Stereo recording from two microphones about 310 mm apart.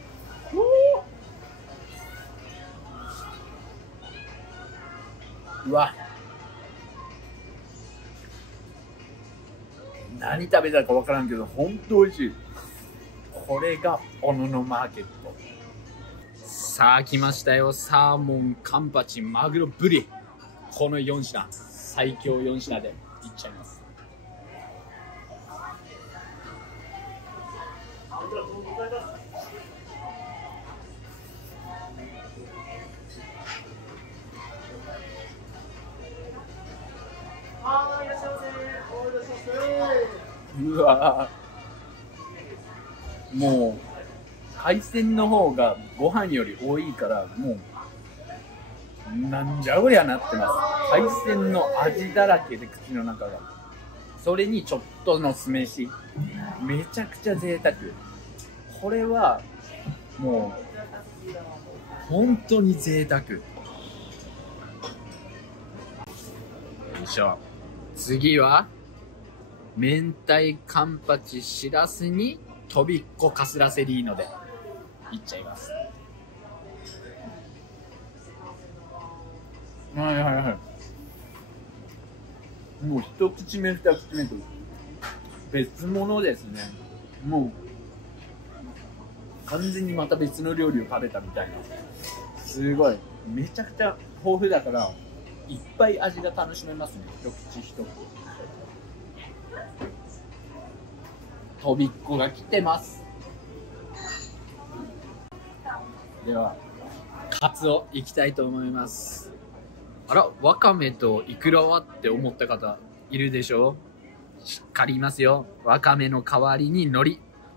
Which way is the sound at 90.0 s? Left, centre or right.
Centre.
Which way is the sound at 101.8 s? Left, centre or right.
Centre.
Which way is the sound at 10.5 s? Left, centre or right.
Centre.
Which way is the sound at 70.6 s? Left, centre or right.
Left.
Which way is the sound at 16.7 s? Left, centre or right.
Left.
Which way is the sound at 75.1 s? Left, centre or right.
Centre.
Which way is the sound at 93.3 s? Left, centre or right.
Centre.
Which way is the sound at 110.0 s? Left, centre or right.
Left.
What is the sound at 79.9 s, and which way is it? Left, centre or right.
Speech, centre.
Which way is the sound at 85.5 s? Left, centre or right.
Centre.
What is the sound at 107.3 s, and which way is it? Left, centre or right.
Speech, centre.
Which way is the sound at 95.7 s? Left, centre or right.
Centre.